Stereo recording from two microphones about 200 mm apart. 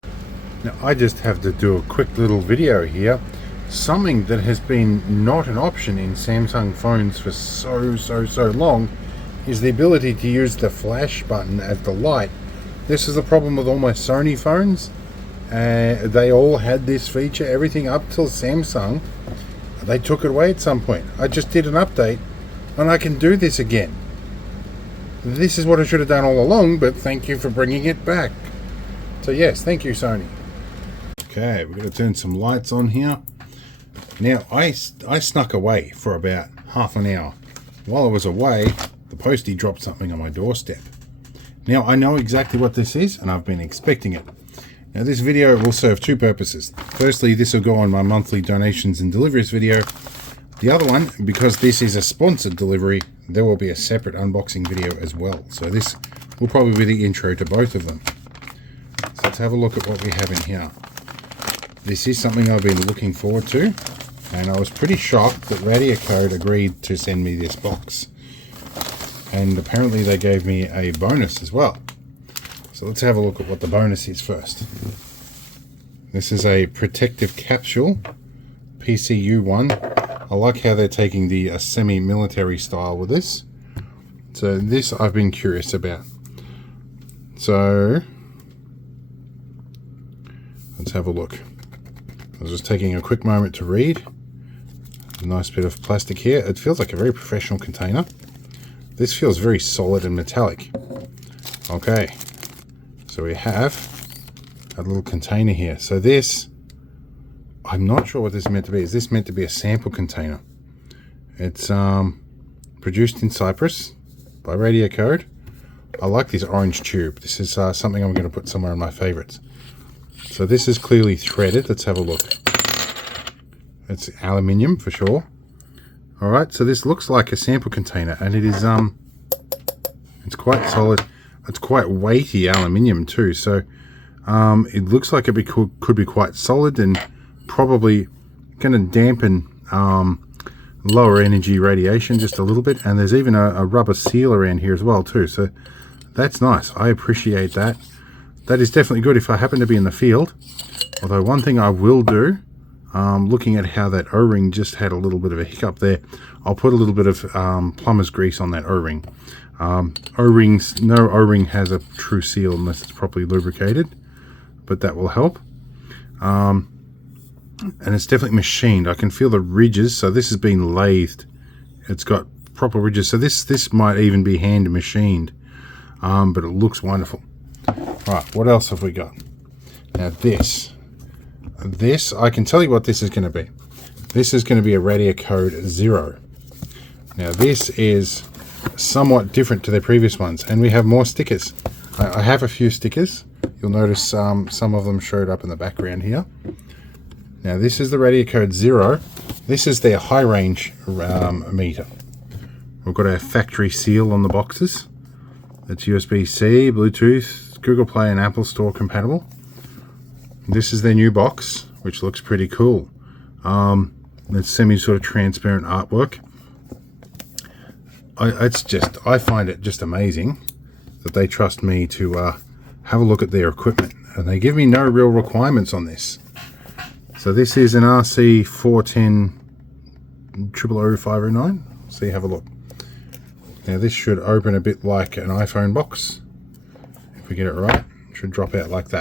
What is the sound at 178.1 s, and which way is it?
Speech, 5° left (ahead or behind).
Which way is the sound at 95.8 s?
Centre (ahead or behind).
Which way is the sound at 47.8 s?
35° right (ahead or behind).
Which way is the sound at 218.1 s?
5° left (ahead or behind).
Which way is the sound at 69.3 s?
45° right (ahead or behind).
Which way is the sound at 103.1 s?
5° right (ahead or behind).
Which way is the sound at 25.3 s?
5° left (ahead or behind).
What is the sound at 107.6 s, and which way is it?
Speech, 10° left (ahead or behind).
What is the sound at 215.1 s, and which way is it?
Speech, 5° left (ahead or behind).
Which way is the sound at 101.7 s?
Centre (ahead or behind).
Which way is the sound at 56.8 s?
50° right (ahead or behind).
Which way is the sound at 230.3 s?
10° left (ahead or behind).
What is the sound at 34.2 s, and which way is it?
Speech, 40° right (ahead or behind).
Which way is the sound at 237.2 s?
5° left (ahead or behind).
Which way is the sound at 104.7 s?
5° right (ahead or behind).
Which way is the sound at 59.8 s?
20° right (ahead or behind).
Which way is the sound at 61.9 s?
50° right (ahead or behind).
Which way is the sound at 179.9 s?
5° right (ahead or behind).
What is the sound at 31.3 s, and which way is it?
Speech, 40° right (ahead or behind).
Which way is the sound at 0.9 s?
10° left (ahead or behind).